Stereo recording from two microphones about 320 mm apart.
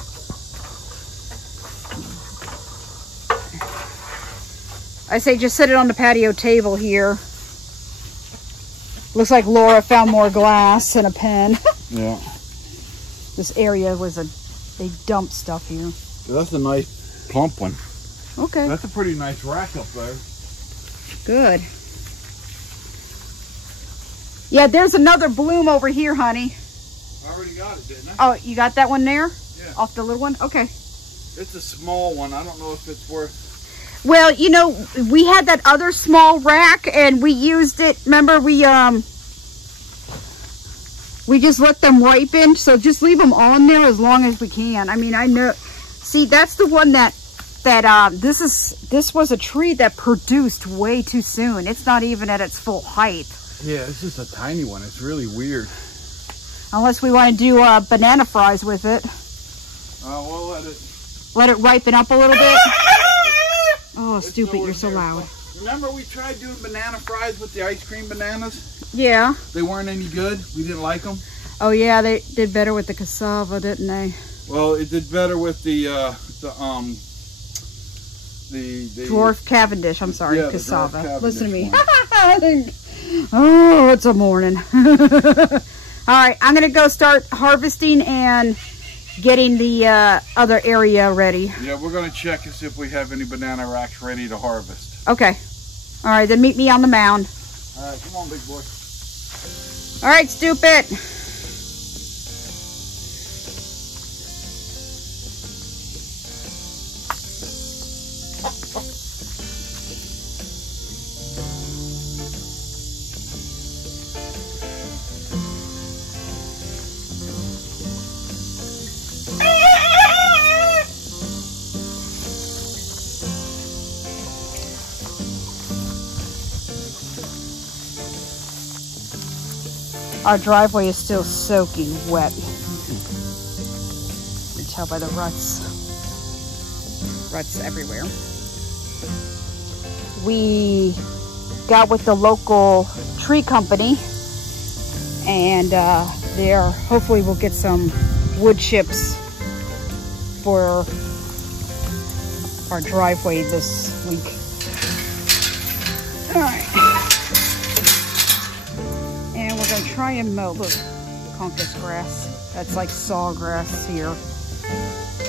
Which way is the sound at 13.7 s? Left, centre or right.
Centre.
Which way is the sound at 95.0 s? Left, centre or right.
Centre.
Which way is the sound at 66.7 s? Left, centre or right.
Centre.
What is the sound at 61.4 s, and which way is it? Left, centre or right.
Speech, centre.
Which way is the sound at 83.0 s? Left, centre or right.
Centre.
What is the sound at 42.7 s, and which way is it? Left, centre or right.
Speech, left.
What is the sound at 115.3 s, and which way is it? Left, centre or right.
Music, centre.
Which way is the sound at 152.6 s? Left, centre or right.
Centre.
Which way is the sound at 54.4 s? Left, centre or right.
Centre.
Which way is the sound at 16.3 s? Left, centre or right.
Centre.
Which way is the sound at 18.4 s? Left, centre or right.
Centre.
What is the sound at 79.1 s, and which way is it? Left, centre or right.
Speech, centre.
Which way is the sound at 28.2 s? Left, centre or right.
Centre.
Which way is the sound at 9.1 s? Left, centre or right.
Centre.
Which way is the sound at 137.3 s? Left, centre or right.
Centre.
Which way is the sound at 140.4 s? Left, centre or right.
Left.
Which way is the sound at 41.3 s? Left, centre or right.
Centre.